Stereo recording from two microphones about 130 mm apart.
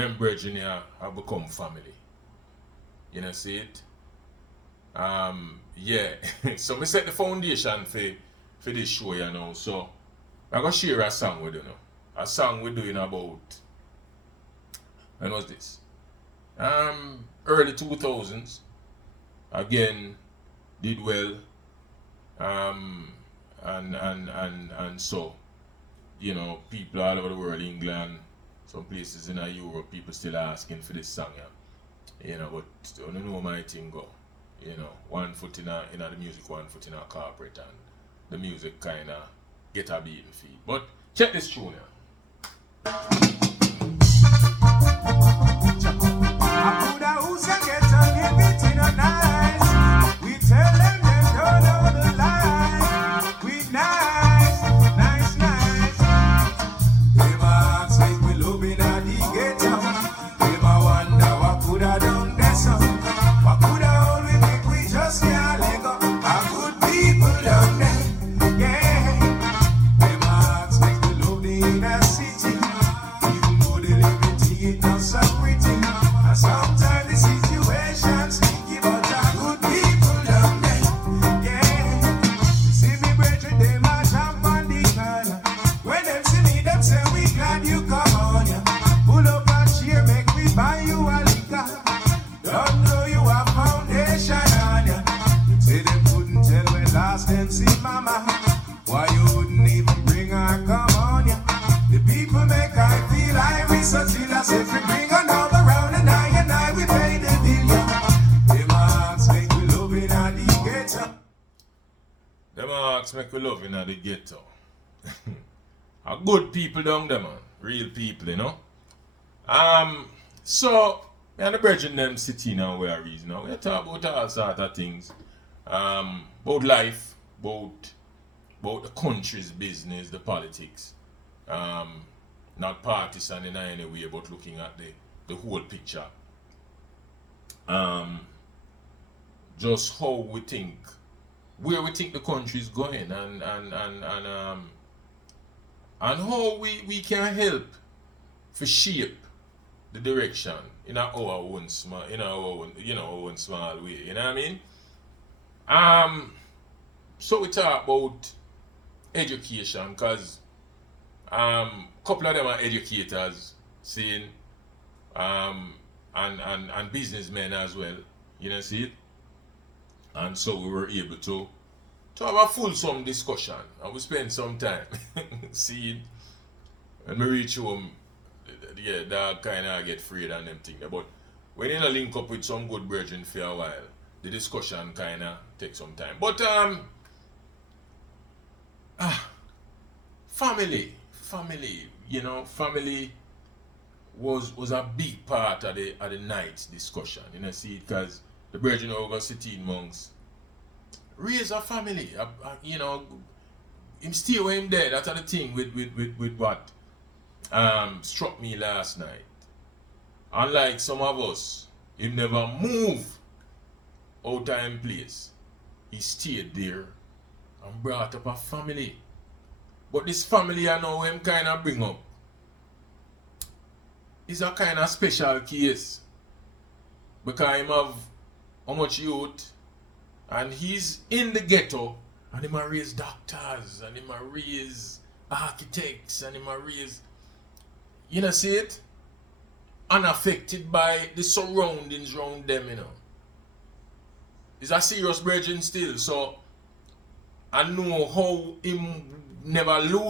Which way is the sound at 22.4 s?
30° right (ahead or behind).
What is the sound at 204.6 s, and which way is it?
Speech, 30° right (ahead or behind).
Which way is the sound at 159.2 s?
35° right (ahead or behind).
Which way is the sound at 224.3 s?
30° right (ahead or behind).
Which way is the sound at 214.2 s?
30° right (ahead or behind).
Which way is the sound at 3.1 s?
30° right (ahead or behind).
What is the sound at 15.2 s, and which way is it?
Speech, 25° right (ahead or behind).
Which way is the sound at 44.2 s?
20° right (ahead or behind).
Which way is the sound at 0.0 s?
30° right (ahead or behind).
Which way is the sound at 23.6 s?
30° right (ahead or behind).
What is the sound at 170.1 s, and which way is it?
Speech, 25° right (ahead or behind).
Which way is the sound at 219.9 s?
25° right (ahead or behind).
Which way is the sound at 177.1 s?
30° right (ahead or behind).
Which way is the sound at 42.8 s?
20° right (ahead or behind).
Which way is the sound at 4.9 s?
30° right (ahead or behind).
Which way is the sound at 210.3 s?
30° right (ahead or behind).